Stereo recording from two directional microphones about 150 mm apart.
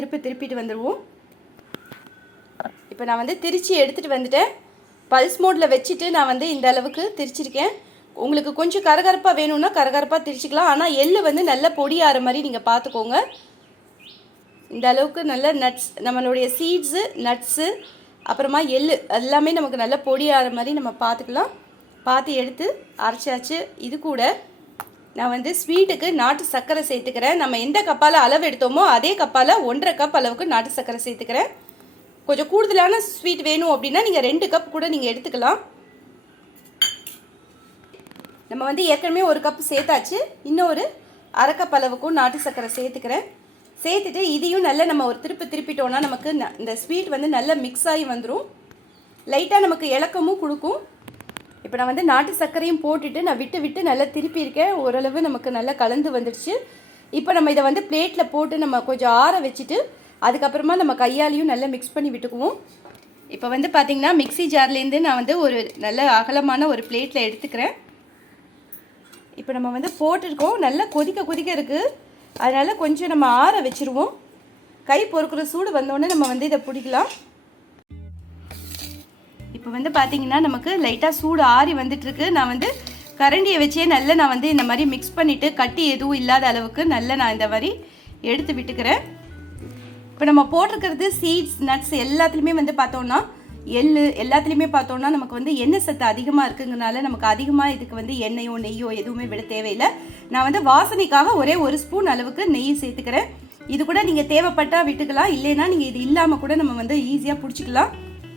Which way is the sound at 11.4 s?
5° left (ahead or behind).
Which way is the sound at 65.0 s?
5° left (ahead or behind).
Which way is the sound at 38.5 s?
10° left (ahead or behind).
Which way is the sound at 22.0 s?
10° left (ahead or behind).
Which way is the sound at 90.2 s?
Centre (ahead or behind).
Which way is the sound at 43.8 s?
15° left (ahead or behind).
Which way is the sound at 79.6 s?
5° left (ahead or behind).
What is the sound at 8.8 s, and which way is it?
A woman's voice, 20° right (ahead or behind).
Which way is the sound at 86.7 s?
Centre (ahead or behind).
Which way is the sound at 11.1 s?
15° right (ahead or behind).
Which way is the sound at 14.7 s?
10° left (ahead or behind).